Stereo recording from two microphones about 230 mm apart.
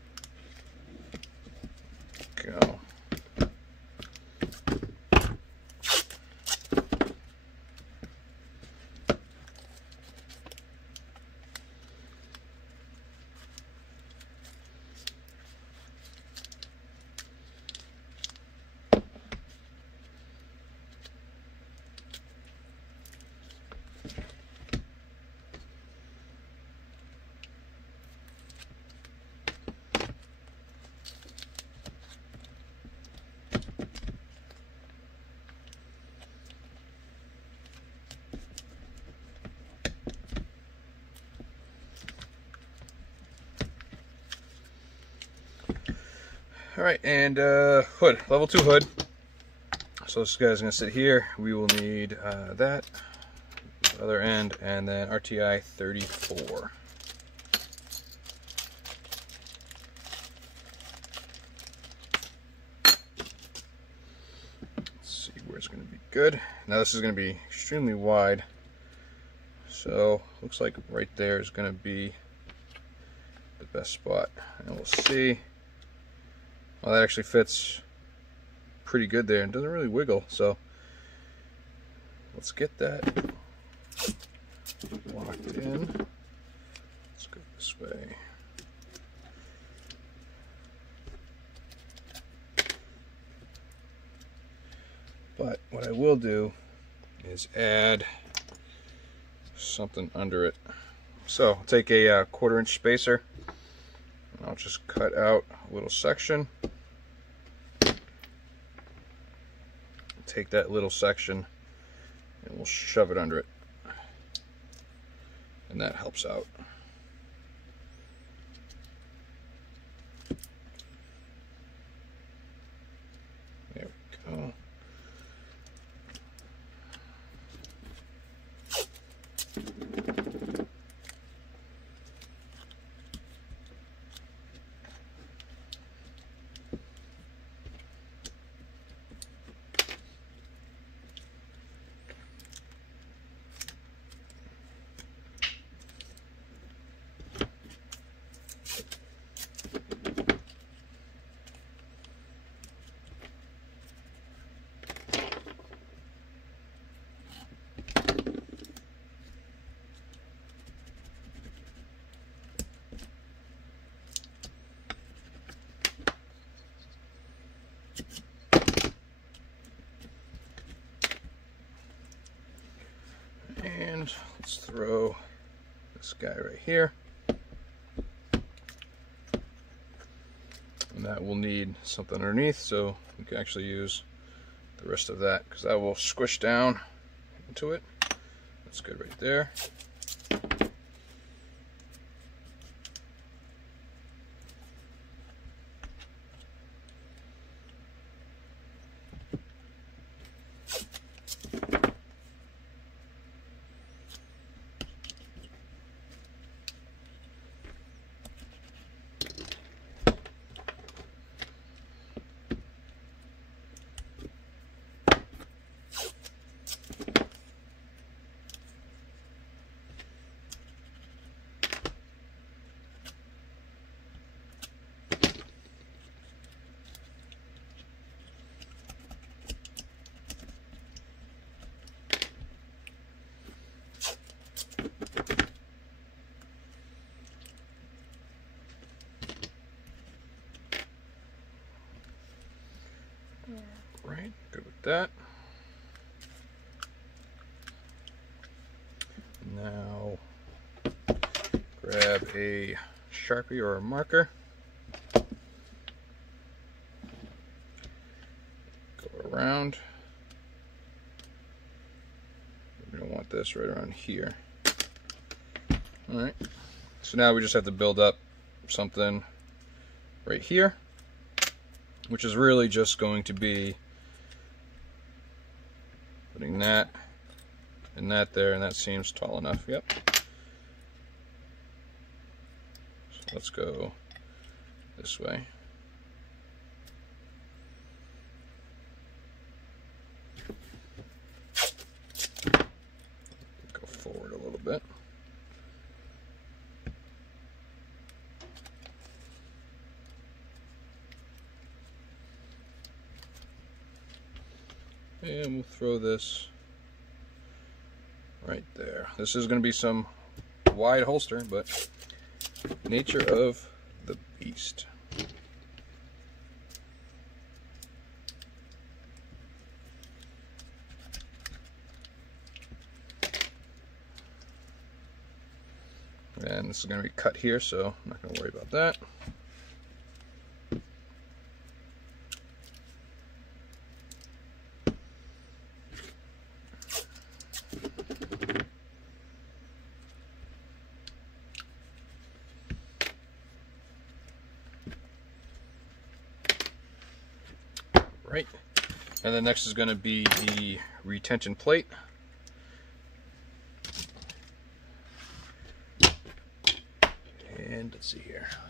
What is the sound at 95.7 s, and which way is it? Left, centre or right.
Speech, right.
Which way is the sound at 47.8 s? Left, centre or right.
Centre.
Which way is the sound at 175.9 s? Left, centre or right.
Centre.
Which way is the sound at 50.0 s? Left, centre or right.
Centre.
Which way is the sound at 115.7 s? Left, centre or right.
Right.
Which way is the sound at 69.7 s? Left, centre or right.
Centre.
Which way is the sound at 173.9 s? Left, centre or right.
Right.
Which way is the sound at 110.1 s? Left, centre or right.
Centre.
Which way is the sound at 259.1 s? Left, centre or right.
Right.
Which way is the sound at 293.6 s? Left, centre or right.
Right.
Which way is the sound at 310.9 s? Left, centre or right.
Right.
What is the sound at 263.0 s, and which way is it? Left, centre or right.
Speech, right.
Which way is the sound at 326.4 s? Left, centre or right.
Centre.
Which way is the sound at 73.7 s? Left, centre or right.
Centre.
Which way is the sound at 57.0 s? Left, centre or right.
Centre.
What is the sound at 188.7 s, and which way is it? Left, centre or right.
Speech, right.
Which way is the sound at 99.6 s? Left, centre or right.
Right.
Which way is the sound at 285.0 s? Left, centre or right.
Right.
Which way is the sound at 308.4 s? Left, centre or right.
Right.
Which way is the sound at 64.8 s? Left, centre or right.
Centre.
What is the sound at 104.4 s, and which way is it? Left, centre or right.
Speech, centre.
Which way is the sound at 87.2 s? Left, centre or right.
Centre.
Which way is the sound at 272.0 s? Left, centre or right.
Right.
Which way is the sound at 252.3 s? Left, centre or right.
Centre.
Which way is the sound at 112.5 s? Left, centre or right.
Centre.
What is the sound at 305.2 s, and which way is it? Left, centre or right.
Speech, right.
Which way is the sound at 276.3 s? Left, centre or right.
Centre.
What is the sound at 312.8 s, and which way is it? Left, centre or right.
Speech, right.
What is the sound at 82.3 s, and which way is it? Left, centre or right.
Speech, centre.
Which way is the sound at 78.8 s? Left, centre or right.
Centre.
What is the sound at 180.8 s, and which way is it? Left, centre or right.
Speech, centre.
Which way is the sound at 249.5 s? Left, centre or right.
Right.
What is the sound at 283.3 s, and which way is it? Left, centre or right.
Speech, right.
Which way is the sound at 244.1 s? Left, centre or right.
Centre.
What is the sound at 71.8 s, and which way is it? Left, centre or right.
Speech, centre.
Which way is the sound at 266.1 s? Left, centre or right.
Centre.